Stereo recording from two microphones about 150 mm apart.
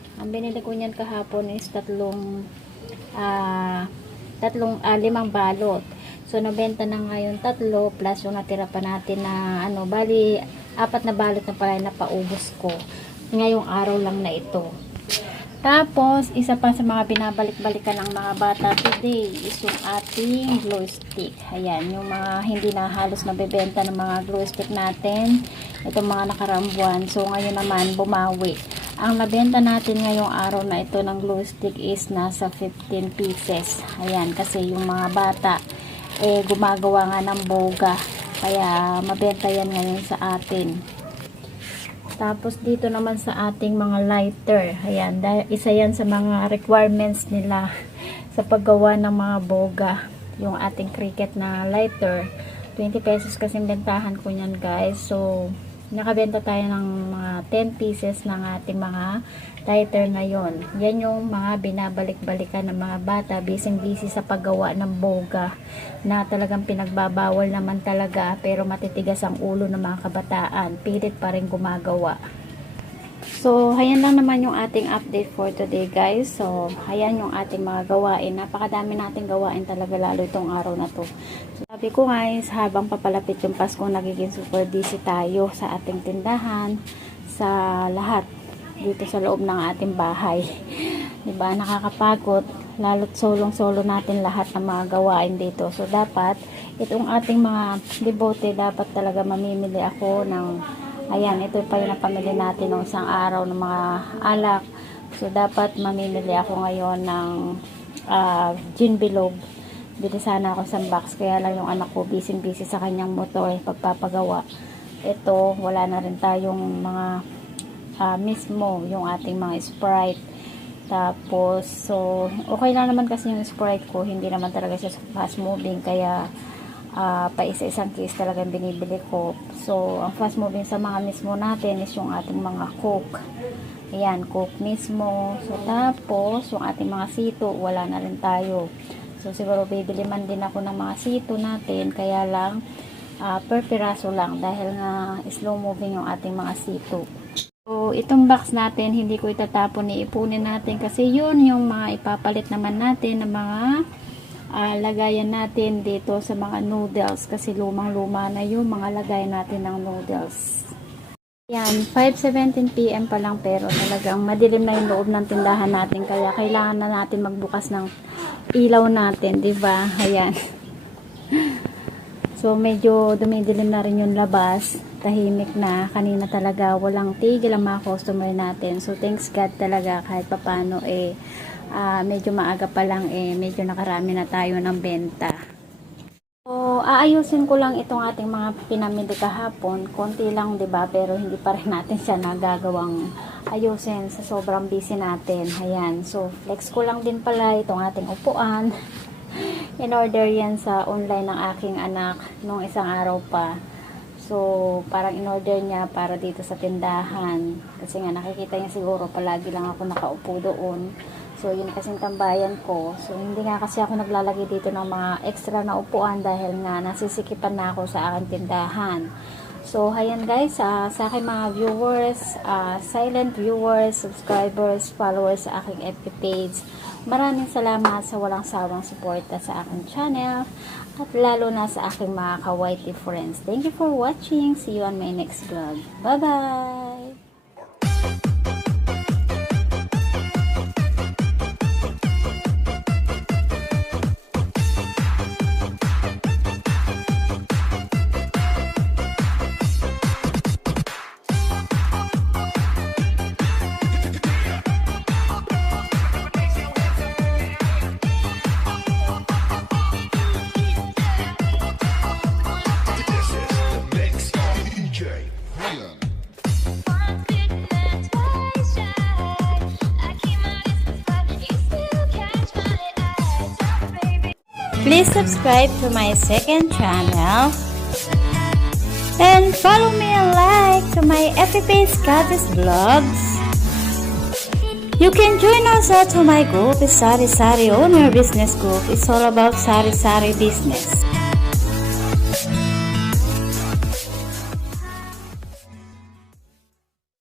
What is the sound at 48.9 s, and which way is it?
A woman's voice, 30° left (ahead or behind).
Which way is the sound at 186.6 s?
25° left (ahead or behind).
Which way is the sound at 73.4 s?
35° left (ahead or behind).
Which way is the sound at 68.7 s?
35° left (ahead or behind).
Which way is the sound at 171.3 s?
35° left (ahead or behind).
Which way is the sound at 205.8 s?
45° left (ahead or behind).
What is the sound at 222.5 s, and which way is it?
A woman's voice, 30° left (ahead or behind).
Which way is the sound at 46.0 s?
30° left (ahead or behind).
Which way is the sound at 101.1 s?
30° left (ahead or behind).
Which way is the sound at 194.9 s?
35° left (ahead or behind).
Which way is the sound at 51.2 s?
35° left (ahead or behind).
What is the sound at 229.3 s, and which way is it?
A woman's voice, 35° left (ahead or behind).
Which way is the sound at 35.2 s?
25° left (ahead or behind).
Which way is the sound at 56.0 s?
35° left (ahead or behind).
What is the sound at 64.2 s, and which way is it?
A woman's voice, 35° left (ahead or behind).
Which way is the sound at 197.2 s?
30° left (ahead or behind).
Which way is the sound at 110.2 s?
15° left (ahead or behind).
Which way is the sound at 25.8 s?
35° left (ahead or behind).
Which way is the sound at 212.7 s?
10° left (ahead or behind).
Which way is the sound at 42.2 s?
20° left (ahead or behind).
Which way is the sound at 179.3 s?
20° left (ahead or behind).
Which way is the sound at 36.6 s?
30° left (ahead or behind).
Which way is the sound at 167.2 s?
25° left (ahead or behind).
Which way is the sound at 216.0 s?
30° left (ahead or behind).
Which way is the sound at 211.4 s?
25° left (ahead or behind).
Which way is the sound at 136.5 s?
15° left (ahead or behind).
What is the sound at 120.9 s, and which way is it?
A woman's voice, 20° left (ahead or behind).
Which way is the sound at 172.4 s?
50° left (ahead or behind).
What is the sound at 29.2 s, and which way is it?
Speech, 35° left (ahead or behind).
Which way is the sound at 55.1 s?
15° left (ahead or behind).